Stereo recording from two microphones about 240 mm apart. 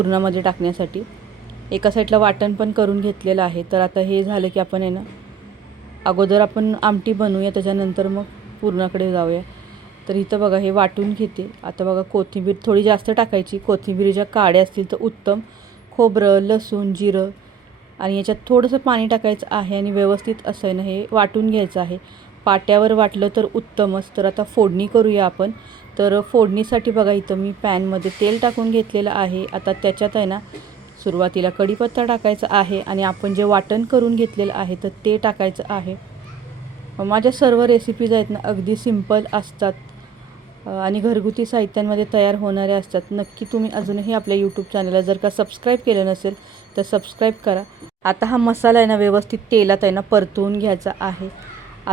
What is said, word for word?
पुरणामध्ये टाकण्यासाठी. एका साईडला वाटण पण करून घेतलेलं आहे. तर आता हे झालं की आपण आहे ना अगोदर आपण आमटी बनवूया, त्याच्यानंतर मग पुरणाकडे जाऊया. तर इथं बघा हे वाटून घेते. आता बघा कोथिंबीर थोडी जास्त टाकायची. कोथिंबीरीच्या काड्या असतील तर उत्तम. खोबरं, लसूण, जिरं आणि याच्यात थोडंसं पाणी टाकायचं आहे आणि व्यवस्थित असं आहे ना हे वाटून घ्यायचं आहे. पाट्यावर वाटलं तर उत्तमच. तर आता फोडणी करूया आपण. तर फोडणीसाठी बघा इथं मी पॅनमध्ये तेल टाकून घेतलेलं आहे. आता त्याच्यात आहे ना सुरुवातीला कढीपत्ता टाकायचा आहे आणि आपण जे वाटण करून घेतलेलं आहे तर ते टाकायचं आहे. माझ्या सर्व रेसिपीज आहेत ना अगदी सिंपल असतात आणि घरगुती साहित्यांमध्ये तयार होणारे असतात. नक्की तुम्ही अजूनही आपल्या यूट्यूब चॅनलला जर का सबस्क्राईब केलं नसेल तर सबस्क्राईब करा. आता हा मसाला आहे ना व्यवस्थित तेलात आहे ना परतवून घ्यायचा आहे.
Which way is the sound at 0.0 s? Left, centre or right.
Centre.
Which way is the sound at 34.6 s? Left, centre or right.
Centre.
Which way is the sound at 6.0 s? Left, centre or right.
Centre.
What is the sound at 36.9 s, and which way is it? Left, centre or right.
A woman's voice, centre.